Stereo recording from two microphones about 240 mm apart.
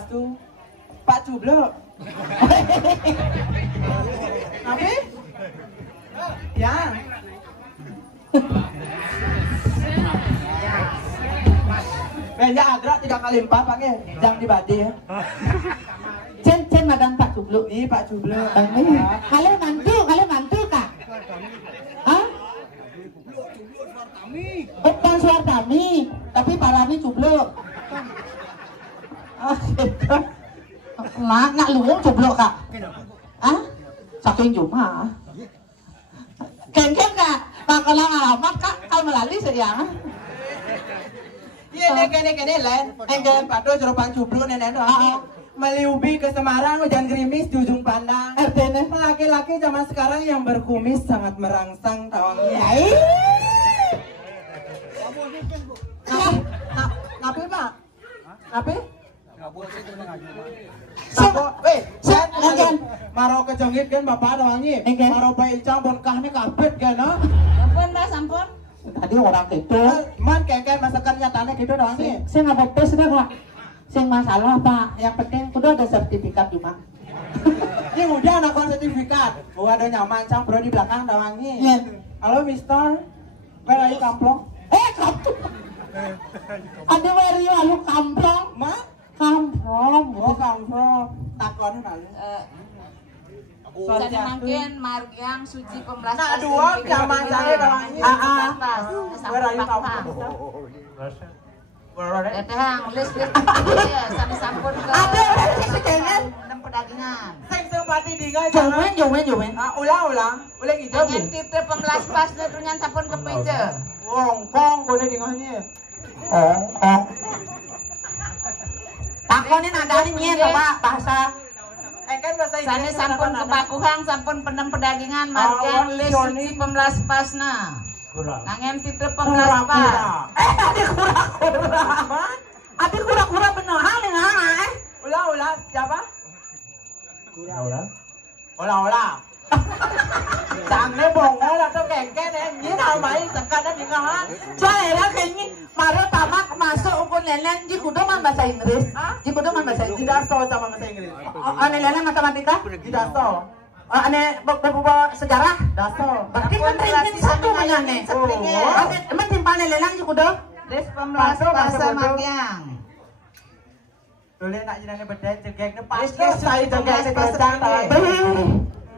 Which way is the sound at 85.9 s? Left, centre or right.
Right.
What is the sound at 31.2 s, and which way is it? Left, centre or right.
A woman's voice, centre.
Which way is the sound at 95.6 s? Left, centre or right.
Centre.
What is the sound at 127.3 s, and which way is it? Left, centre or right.
A man's voice, centre.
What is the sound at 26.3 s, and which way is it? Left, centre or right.
Speech, left.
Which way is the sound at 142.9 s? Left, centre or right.
Centre.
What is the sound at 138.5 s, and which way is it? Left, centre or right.
A man's voice, centre.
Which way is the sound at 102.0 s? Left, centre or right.
Centre.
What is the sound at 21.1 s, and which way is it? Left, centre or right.
Speech, right.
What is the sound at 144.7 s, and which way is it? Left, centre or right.
A man's voice, centre.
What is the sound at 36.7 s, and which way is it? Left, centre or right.
Speech, left.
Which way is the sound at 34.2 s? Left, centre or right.
Left.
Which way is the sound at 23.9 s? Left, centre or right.
Right.